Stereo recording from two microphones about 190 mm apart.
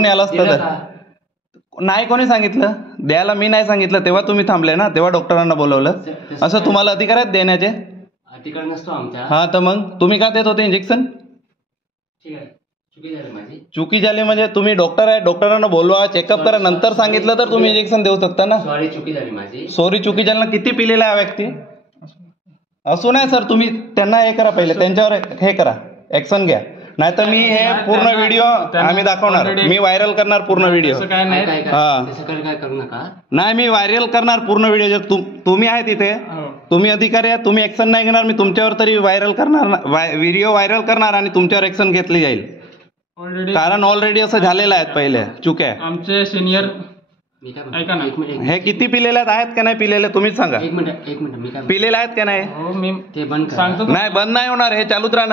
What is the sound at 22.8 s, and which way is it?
A man's voice, 40° left (ahead or behind).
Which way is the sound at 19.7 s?
35° left (ahead or behind).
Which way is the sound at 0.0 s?
20° left (ahead or behind).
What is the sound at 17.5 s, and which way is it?
A man's voice, 35° left (ahead or behind).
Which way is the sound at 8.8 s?
25° left (ahead or behind).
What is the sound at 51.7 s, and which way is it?
A man's voice, 10° left (ahead or behind).